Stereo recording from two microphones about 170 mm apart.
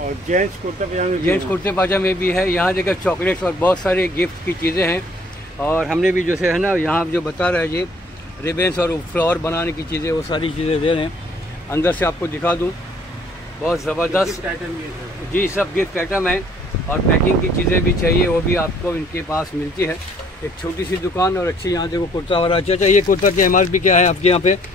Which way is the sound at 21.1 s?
15° left (ahead or behind).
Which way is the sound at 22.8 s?
45° left (ahead or behind).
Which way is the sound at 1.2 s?
10° left (ahead or behind).